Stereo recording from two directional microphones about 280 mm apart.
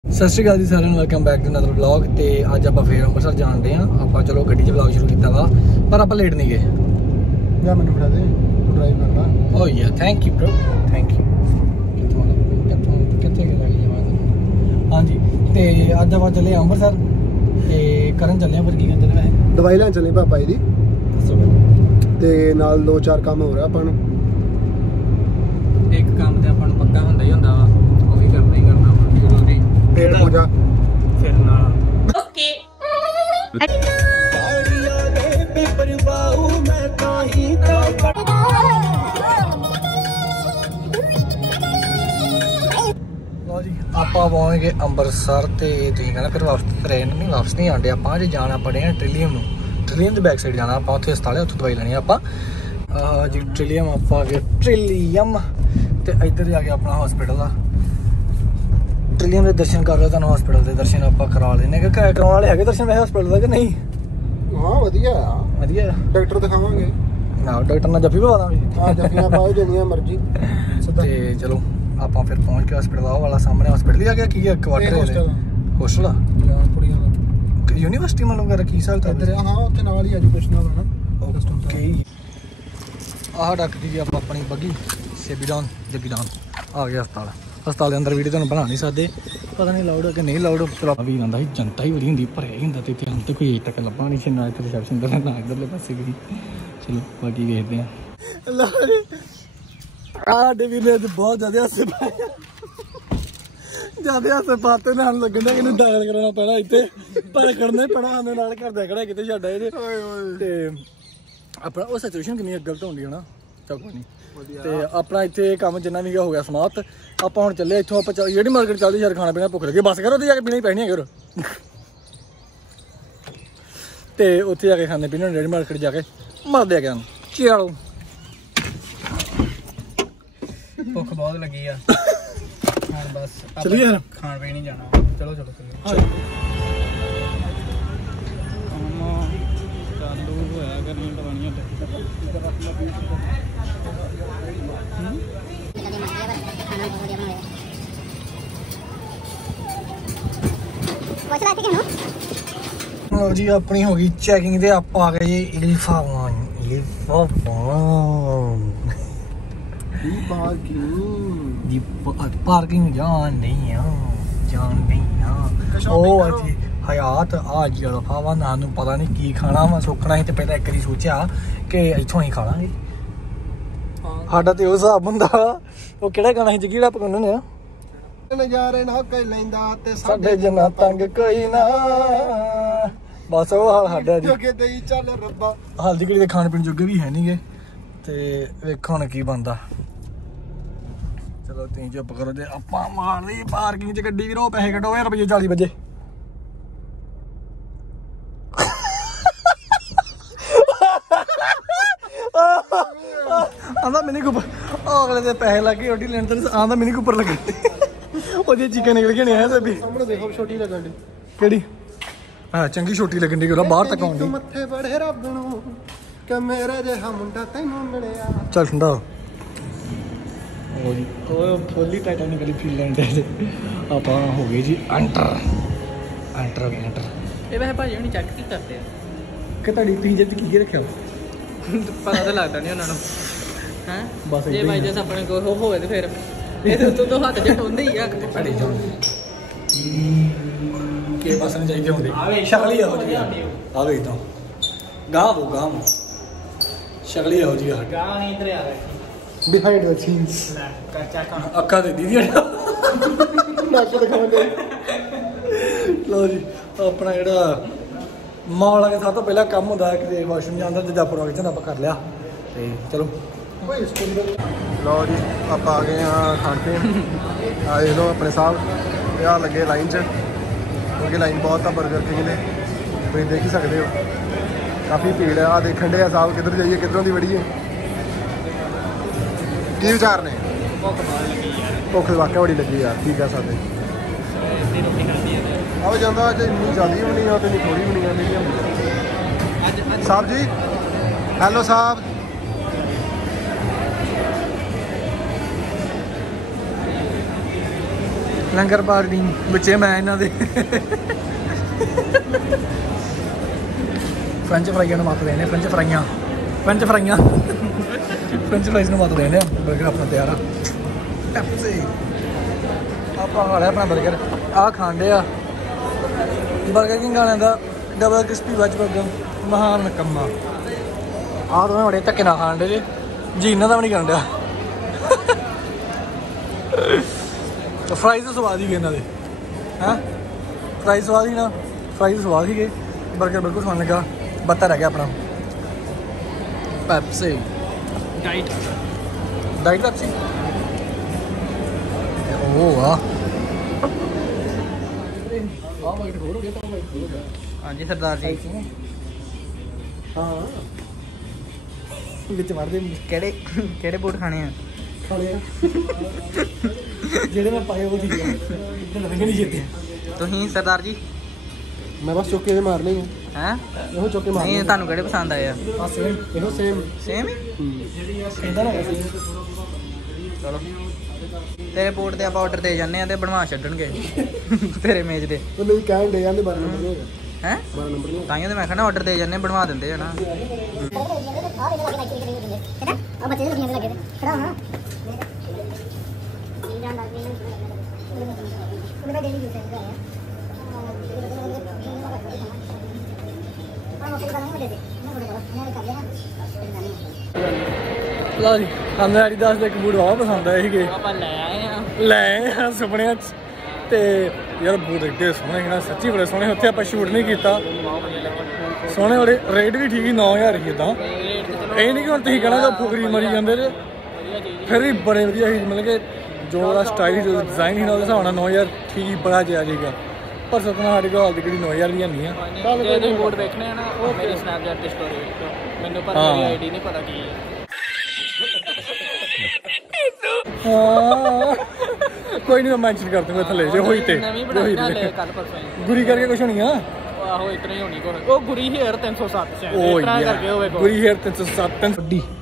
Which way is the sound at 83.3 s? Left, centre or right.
Centre.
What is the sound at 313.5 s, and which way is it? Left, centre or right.
Speech, centre.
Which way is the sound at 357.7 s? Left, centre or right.
Centre.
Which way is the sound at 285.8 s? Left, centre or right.
Centre.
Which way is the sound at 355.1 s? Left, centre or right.
Right.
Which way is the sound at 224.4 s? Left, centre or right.
Right.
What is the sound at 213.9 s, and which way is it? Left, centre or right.
Speech, centre.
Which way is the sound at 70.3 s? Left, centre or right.
Centre.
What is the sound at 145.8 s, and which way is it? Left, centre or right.
Vehicle, centre.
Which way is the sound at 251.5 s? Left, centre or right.
Centre.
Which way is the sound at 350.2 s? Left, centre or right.
Right.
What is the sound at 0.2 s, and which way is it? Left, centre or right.
Speech, centre.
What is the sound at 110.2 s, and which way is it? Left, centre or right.
A man's voice, centre.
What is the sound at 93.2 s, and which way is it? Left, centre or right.
Speech, left.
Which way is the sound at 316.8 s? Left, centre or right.
Centre.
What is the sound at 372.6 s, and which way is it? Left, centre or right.
Speech, centre.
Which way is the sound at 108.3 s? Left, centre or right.
Centre.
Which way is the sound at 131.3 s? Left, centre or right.
Centre.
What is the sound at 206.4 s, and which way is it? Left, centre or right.
Speech, centre.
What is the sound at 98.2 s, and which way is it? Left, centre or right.
A man's voice, centre.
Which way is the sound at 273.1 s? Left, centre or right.
Centre.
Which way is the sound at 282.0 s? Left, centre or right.
Centre.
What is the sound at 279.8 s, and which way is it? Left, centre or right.
A man's voice, centre.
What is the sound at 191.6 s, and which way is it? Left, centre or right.
Speech, centre.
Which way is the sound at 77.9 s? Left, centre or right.
Centre.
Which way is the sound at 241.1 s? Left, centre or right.
Centre.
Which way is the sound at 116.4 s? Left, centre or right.
Centre.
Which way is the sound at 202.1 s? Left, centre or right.
Centre.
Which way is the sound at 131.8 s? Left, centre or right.
Centre.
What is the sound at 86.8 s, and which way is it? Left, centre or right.
Speech, centre.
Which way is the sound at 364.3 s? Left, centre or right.
Centre.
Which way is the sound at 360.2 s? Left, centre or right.
Centre.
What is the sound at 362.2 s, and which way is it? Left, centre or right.
Speech, centre.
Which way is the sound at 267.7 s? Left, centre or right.
Centre.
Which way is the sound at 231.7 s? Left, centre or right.
Centre.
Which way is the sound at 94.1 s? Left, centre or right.
Centre.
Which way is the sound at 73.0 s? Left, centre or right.
Centre.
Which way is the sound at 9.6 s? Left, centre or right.
Centre.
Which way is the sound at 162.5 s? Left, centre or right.
Centre.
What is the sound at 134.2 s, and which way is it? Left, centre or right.
Speech, centre.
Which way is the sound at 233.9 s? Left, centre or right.
Centre.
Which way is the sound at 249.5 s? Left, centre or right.
Right.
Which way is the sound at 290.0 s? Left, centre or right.
Centre.